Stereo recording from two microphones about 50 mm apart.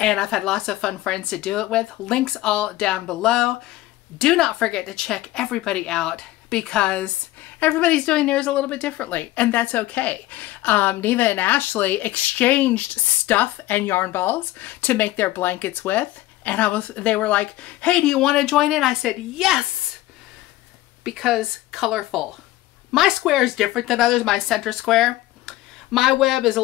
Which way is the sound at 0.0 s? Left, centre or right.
Centre.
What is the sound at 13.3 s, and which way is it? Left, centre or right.
Speech, left.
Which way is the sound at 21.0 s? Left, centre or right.
Centre.